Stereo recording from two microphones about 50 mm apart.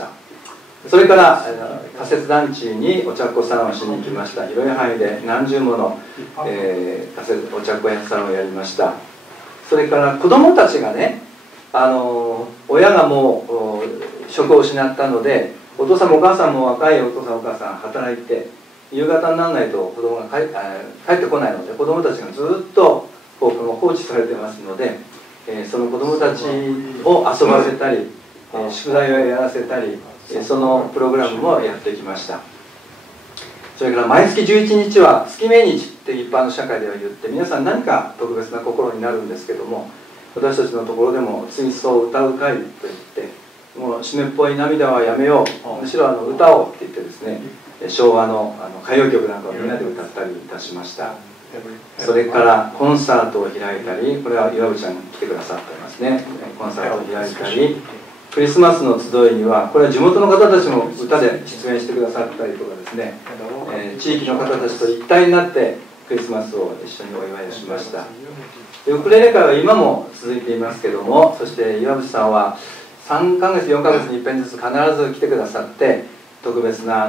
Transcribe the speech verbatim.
それから仮設団地にお茶っこサロンをしに行きました。広い範囲で何十もの、えー、仮設お茶っこサロンをやりました。それから子どもたちがね、あの親がもう職を失ったので、お父さんもお母さんも若いお父さんお母さん働いて、夕方にならないと子供が帰、帰ってこないので、子どもたちがずっと放置されてますので、えー、その子どもたちを遊ばせたり、えー、宿題をやらせたり、そのプログラムもやってきました。それから毎月じゅういちにちは月命日って一般の社会では言って、皆さん何か特別な心になるんですけども、私たちのところでも追悼を歌う会といって、もう締めっぽい涙はやめよう、むしろあの歌おうって言ってですね、昭和のあの歌謡曲なんかをみんなで歌ったりいたしました。それからコンサートを開いたり、これは岩渕ちゃんが来てくださってますね、コンサートを開いたり、クリスマスの集いには、これは地元の方たちも歌で出演してくださったりとかですね、えー、地域の方たちと一体になってクリスマスを一緒にお祝いしました。ウクレレ会は今も続いていますけども、そして岩渕さんはさんかげつよんかげつにいっぺんずつ必ず来てくださって、特別な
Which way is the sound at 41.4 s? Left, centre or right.
Left.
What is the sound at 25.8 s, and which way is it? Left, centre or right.
A man's voice, left.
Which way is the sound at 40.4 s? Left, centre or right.
Left.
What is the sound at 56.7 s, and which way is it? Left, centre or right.
Speech, left.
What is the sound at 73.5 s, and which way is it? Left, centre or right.
Speech, left.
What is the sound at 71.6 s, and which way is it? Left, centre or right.
A man's voice, centre.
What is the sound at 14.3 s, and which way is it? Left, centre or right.
A man's voice, left.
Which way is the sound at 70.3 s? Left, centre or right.
Centre.